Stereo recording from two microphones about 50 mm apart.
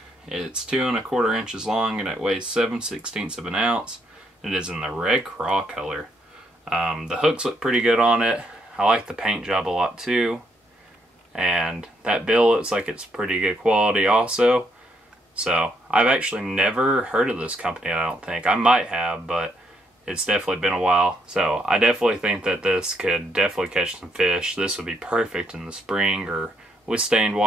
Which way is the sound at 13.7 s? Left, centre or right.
Right.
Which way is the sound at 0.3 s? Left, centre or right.
Centre.